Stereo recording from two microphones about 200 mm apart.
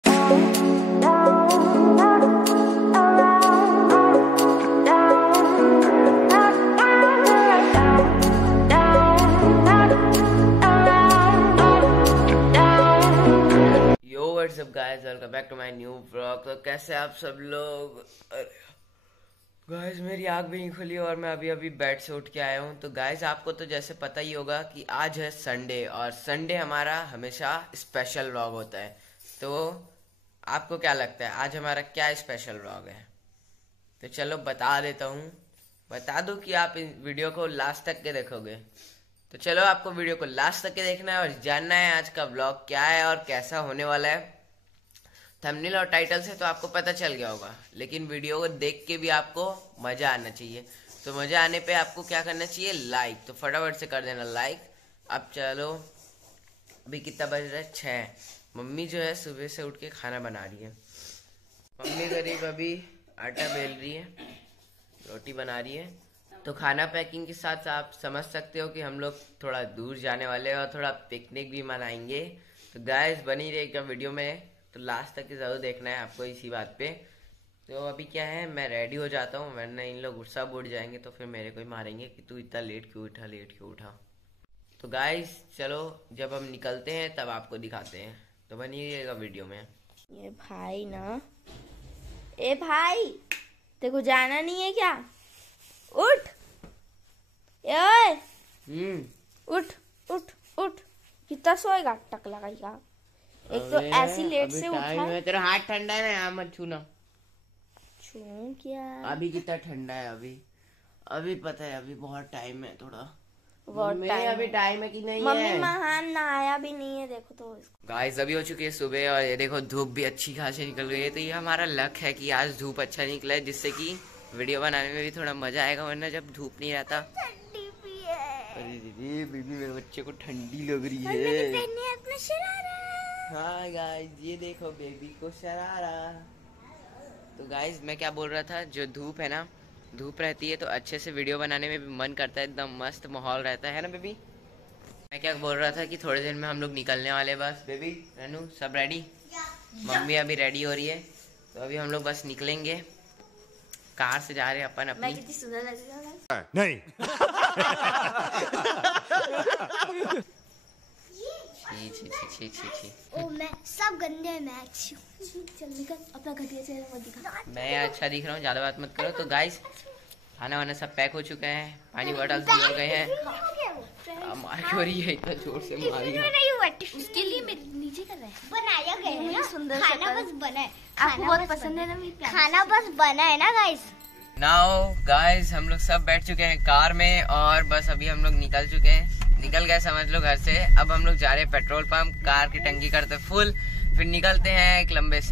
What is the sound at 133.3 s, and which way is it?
Speech, 25° left (ahead or behind).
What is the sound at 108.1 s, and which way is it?
Speech, centre (ahead or behind).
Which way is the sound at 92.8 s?
15° right (ahead or behind).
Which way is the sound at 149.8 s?
5° right (ahead or behind).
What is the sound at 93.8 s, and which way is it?
Speech, centre (ahead or behind).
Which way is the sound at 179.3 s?
15° right (ahead or behind).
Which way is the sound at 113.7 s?
5° right (ahead or behind).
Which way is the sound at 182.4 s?
15° right (ahead or behind).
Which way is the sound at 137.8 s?
5° left (ahead or behind).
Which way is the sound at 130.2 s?
5° right (ahead or behind).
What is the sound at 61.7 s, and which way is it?
Speech, 15° right (ahead or behind).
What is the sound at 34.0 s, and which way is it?
Speech, 5° right (ahead or behind).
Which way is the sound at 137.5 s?
25° left (ahead or behind).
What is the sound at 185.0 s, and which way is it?
A child's voice, 5° right (ahead or behind).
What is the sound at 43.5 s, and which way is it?
Speech, 5° right (ahead or behind).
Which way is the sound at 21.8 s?
5° right (ahead or behind).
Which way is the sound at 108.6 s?
5° right (ahead or behind).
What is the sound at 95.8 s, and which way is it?
Speech, 10° right (ahead or behind).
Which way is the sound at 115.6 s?
Centre (ahead or behind).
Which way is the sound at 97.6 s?
Centre (ahead or behind).